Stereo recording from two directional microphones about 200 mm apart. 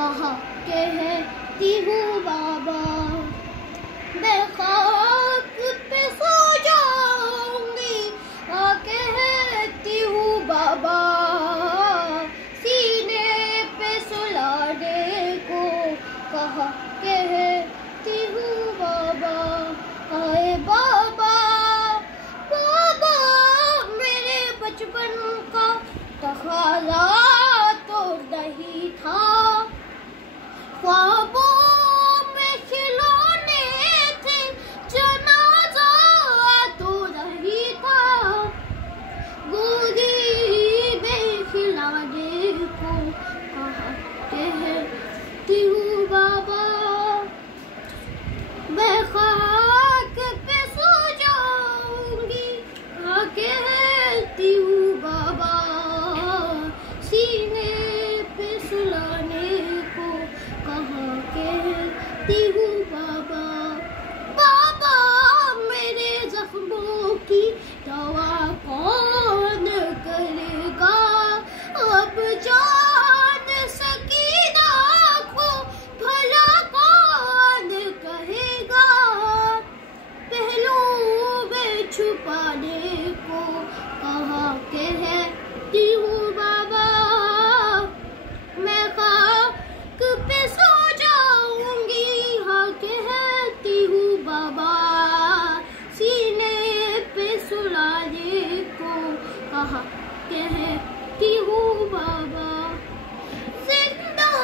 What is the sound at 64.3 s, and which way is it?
Child singing, 15° right (ahead or behind).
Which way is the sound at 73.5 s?
15° right (ahead or behind).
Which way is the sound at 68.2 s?
30° right (ahead or behind).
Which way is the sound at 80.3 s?
30° right (ahead or behind).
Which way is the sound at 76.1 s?
15° right (ahead or behind).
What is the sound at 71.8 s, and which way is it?
Female singing, 15° right (ahead or behind).